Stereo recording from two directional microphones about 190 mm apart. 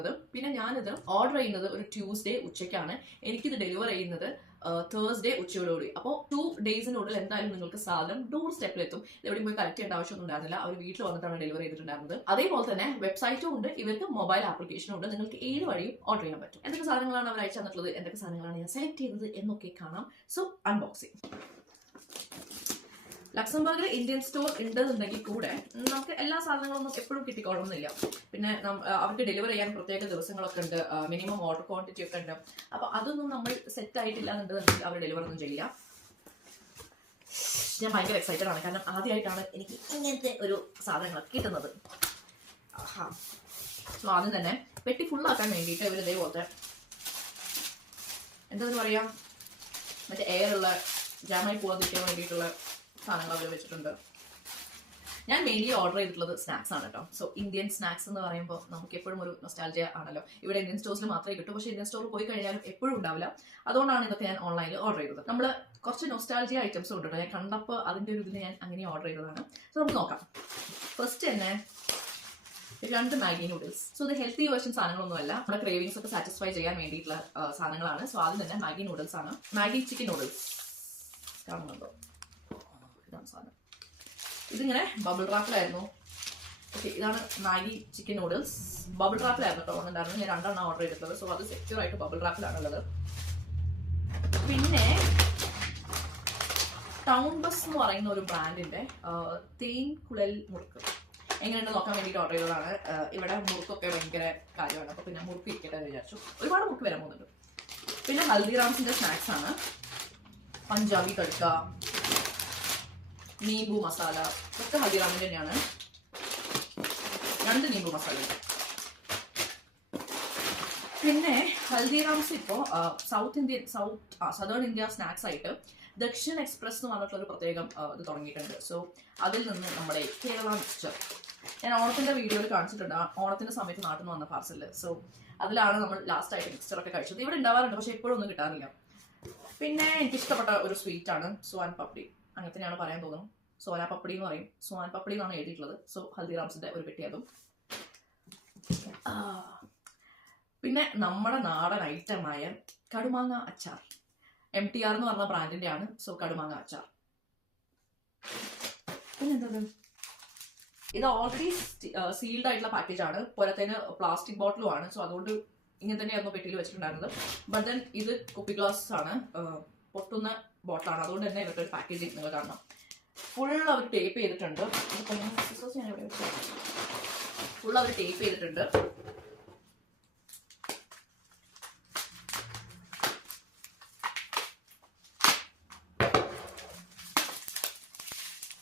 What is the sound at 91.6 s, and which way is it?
Speech, 15° right (ahead or behind).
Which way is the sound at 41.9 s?
Centre (ahead or behind).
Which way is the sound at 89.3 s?
20° right (ahead or behind).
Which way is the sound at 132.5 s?
15° right (ahead or behind).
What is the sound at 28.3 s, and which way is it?
Speech, 15° right (ahead or behind).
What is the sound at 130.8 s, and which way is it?
Speech, 20° right (ahead or behind).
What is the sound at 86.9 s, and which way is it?
Speech, 20° right (ahead or behind).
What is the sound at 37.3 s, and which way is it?
Speech, 20° right (ahead or behind).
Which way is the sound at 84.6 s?
20° right (ahead or behind).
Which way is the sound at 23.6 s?
15° right (ahead or behind).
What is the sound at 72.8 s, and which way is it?
Speech, 20° right (ahead or behind).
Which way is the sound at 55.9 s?
15° right (ahead or behind).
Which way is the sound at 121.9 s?
15° right (ahead or behind).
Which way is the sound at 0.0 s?
15° right (ahead or behind).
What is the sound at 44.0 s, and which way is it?
Speech, 15° right (ahead or behind).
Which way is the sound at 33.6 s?
10° right (ahead or behind).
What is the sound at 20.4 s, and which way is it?
Speech, 20° right (ahead or behind).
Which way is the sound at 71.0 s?
20° right (ahead or behind).